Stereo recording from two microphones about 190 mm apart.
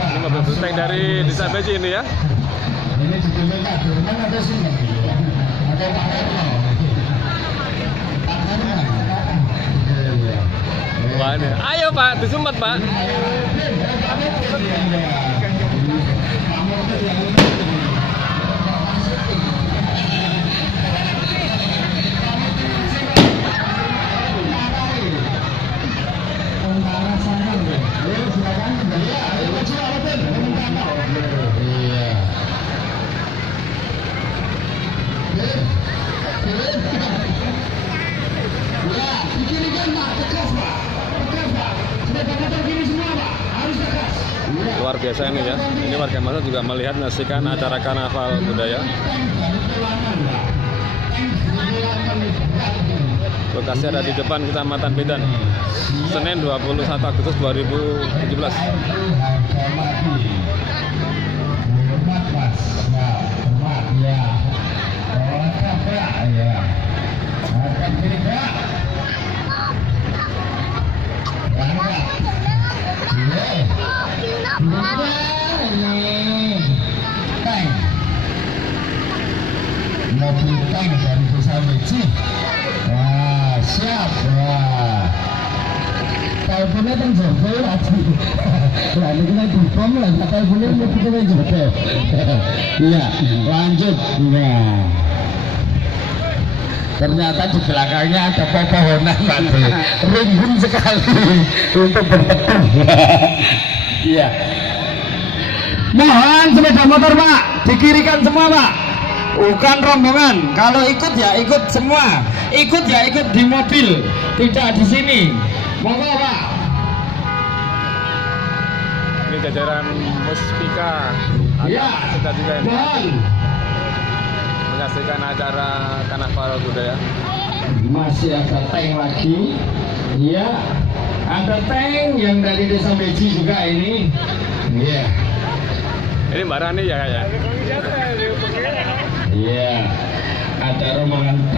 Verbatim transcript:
Ini mobil tank dari Desa Beji ini ya. Ini sebelumnya Jerman atau sini? Atau Pak Herno? Pak Herno. Wah, ini. Ayo Pak, disumbat Pak. Luar biasa ini ya. Ini warga masa juga melihat menyaksikan acara karnaval budaya. Lokasi ada di depan Kecamatan Medan. Senin dua puluh satu Agustus dua ribu tujuh belas. Mobil tank dari Desa Beji. Wah, siap. Wah. Teleponnya kan jempol lagi. Nah, ini kita dibom lah. Teleponnya mau kita jempol. Iya, lanjut. Iya. Ternyata di belakangnya ada pepohonan, Pak. Rimbun sekali untuk berteduh. Iya. Mohon sepeda motor Pak, dikirikan semua Pak. Bukan rombongan. Kalau ikut ya ikut semua. Ikut ya ikut di mobil, tidak di sini. Monggo Pak. Ini jajaran Muspika. Iya. Sudah juga ini. Mohon. Menyaksikan acara karnaval budaya. Masih ada tank lagi. Iya. Ada tank yang dari Desa Beji juga ini. Iya. Ini Mbak Rani ya ya. Iya. Ada rombongan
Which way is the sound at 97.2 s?
Centre (ahead or behind).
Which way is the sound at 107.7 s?
10° left (ahead or behind).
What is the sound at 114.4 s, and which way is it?
Speech, 30° left (ahead or behind).